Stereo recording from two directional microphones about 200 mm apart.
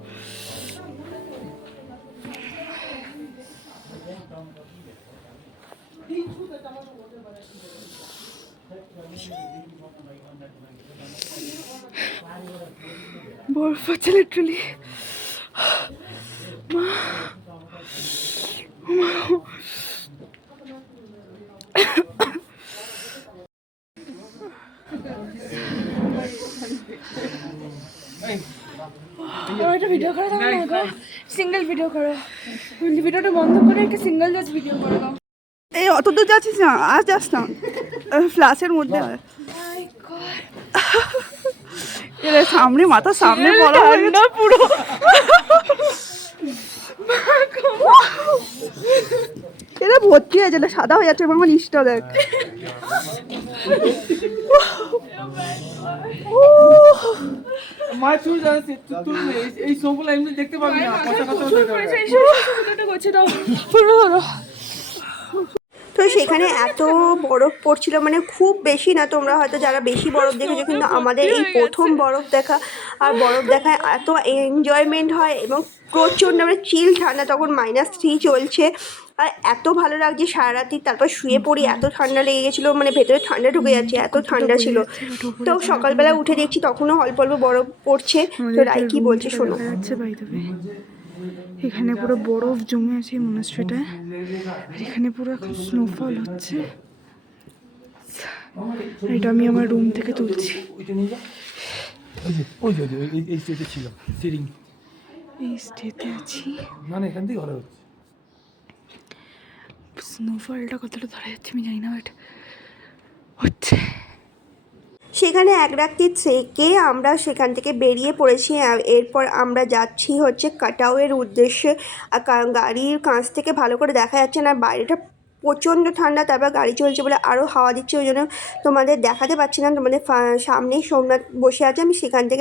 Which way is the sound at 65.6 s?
15° left (ahead or behind).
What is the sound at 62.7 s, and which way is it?
Speech, 50° left (ahead or behind).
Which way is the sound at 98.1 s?
Centre (ahead or behind).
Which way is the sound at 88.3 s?
Centre (ahead or behind).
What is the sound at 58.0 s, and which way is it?
Speech, 10° left (ahead or behind).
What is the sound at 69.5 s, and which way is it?
A woman's voice, centre (ahead or behind).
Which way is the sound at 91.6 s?
5° right (ahead or behind).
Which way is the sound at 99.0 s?
Centre (ahead or behind).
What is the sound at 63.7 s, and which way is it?
Speech, 35° right (ahead or behind).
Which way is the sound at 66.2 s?
15° left (ahead or behind).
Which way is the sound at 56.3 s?
20° left (ahead or behind).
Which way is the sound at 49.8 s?
15° left (ahead or behind).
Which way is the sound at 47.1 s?
5° left (ahead or behind).